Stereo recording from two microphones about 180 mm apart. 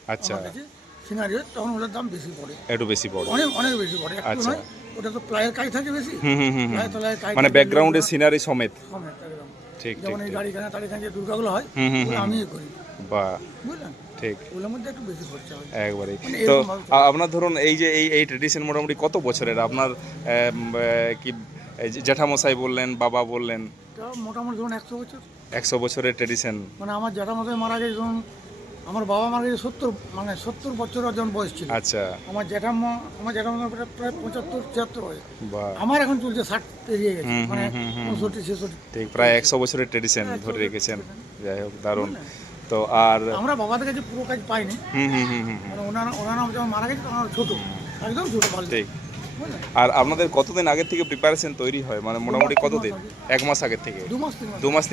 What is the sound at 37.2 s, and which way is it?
Music, 20° left (ahead or behind).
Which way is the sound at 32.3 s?
Centre (ahead or behind).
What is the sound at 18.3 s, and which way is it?
Speech, 10° left (ahead or behind).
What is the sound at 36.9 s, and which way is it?
Speech, centre (ahead or behind).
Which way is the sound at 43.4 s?
Centre (ahead or behind).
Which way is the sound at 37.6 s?
15° left (ahead or behind).